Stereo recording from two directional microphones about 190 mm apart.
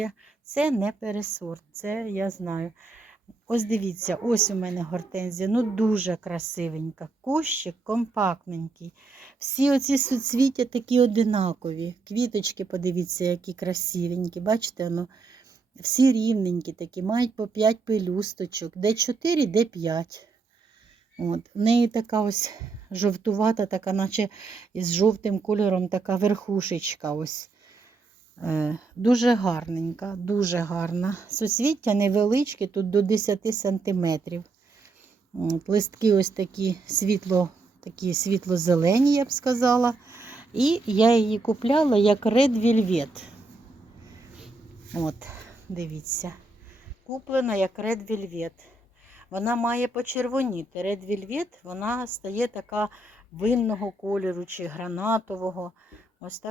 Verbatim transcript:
Це не пересорт, це я знаю. Ось дивіться, ось у мене гортензія, ну дуже красивенька. Кущик компактненький. Всі оці суцвіття такі одинакові. Квіточки, подивіться, які красивенькі. Бачите, ну, всі рівненькі такі, мають по п'ять пелюсточок. Де чотири, де п'ять. От. В неї така ось жовтувата, така, наче із жовтим кольором, така верхушечка ось. Е, дуже гарненька, дуже гарна. Суцвіття невеличкі, тут до десяти сантиметрів. От, листки ось такі світло, такі світло-зелені, я б сказала. І я її купляла як Red Velvet. От, дивіться. Куплена як Red Velvet. Вона має почервоніти. Red Velvet, вона стає така винного кольору чи гранатового. Ось так.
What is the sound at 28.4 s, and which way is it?
Speech, 15° left (ahead or behind).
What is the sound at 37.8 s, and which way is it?
Speech, 15° right (ahead or behind).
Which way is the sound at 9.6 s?
5° right (ahead or behind).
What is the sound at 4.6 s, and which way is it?
A woman's voice, 10° right (ahead or behind).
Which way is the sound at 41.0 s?
20° left (ahead or behind).